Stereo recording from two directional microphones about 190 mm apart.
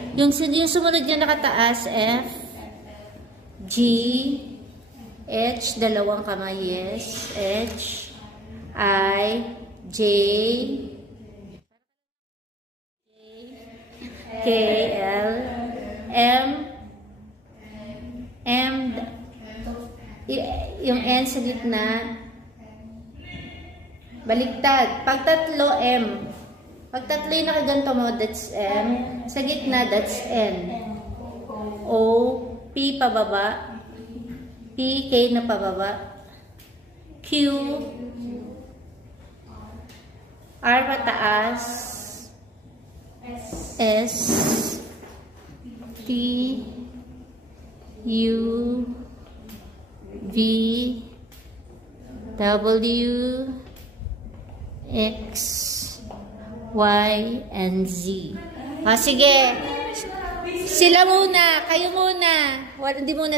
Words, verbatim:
Yung, yung sumunod niya nakataas, F, G, H, dalawang kamay, yes, H, I, J, K, L, M, M, yung N sa gitna, baliktad. Pag tatlo, M. Pag tatlo yung nakaganto mo, that's M. Sa gitna, that's N. O, P pababa. P, K na pababa. Q, R pataas. S, T, U, V, W, X, Y, and Z. Ah, sige. Sila muna. Kayo muna. Hindi muna.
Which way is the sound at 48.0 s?
15° right (ahead or behind).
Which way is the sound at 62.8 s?
15° right (ahead or behind).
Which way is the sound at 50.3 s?
20° right (ahead or behind).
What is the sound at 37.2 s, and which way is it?
A woman's voice, 10° right (ahead or behind).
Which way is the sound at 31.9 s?
10° right (ahead or behind).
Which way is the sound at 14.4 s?
10° right (ahead or behind).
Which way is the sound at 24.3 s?
15° right (ahead or behind).